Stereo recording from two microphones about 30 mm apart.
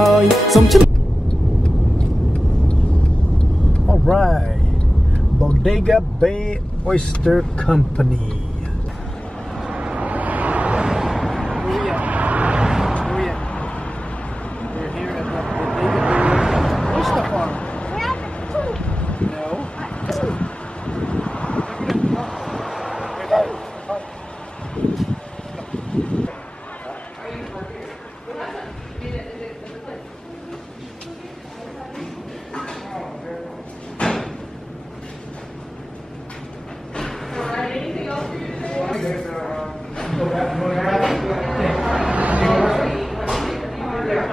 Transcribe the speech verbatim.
Alright, Bodega Bay Oyster Company. Oh yeah, oh yeah. We're here at the Bodega Bay Oyster Farm. No.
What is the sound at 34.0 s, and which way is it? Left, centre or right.
Door, left.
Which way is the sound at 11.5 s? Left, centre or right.
Centre.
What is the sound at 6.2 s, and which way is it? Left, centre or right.
Speech, left.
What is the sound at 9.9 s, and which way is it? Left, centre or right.
Vehicle, right.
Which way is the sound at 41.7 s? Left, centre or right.
Centre.